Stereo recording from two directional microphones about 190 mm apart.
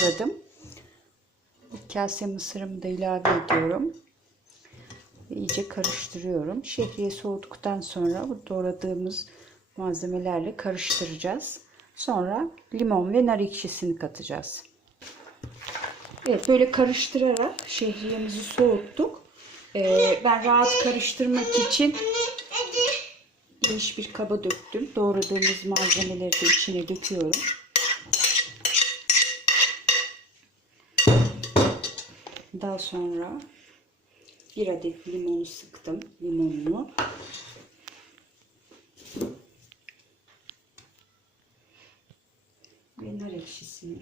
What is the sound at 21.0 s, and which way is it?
Cutlery, 5° right (ahead or behind).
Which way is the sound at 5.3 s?
10° right (ahead or behind).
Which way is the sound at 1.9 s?
5° right (ahead or behind).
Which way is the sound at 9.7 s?
5° right (ahead or behind).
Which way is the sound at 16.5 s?
25° right (ahead or behind).